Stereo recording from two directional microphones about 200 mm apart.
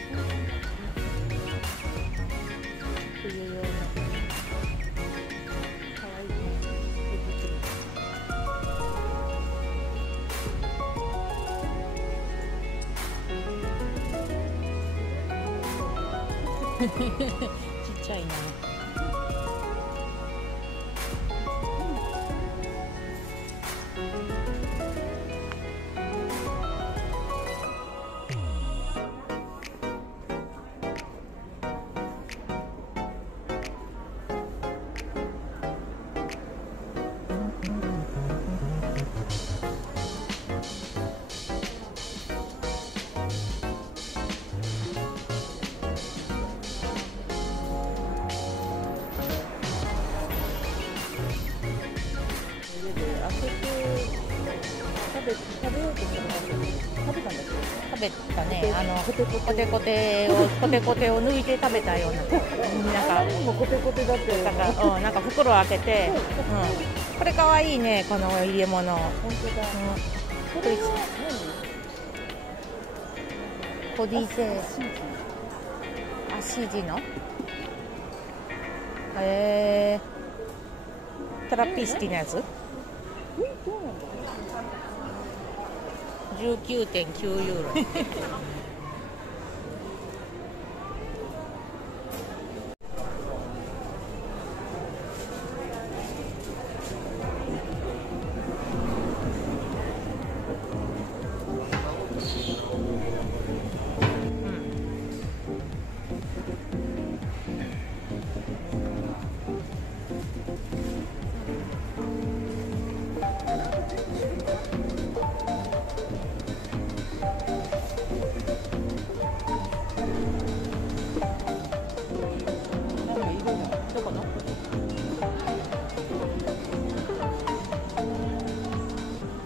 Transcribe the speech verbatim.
冬用のかわいい手袋。ちっちゃいな。食べ、食べようとしてますよね。食べたんだけど。食べたね。あのコテコテコテをコテコテを抜いて食べたような。なんかもうコテコテだって。なんかうんなんか袋を開けて。うん。これ可愛いねこの入れ物。本当だ。これ何？コディ製。あ シージー の？へえ。トラピスティのやつ？じゅうきゅうてんきゅうユーロ。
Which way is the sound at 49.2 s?
Centre (ahead or behind).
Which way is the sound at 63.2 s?
Centre (ahead or behind).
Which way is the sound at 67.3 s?
40° left (ahead or behind).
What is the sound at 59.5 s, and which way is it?
Speech, 35° left (ahead or behind).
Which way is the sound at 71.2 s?
Centre (ahead or behind).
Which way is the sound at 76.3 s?
40° left (ahead or behind).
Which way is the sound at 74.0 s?
40° left (ahead or behind).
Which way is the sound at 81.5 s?
35° left (ahead or behind).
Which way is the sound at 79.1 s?
35° left (ahead or behind).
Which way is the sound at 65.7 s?
Centre (ahead or behind).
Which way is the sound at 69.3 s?
Centre (ahead or behind).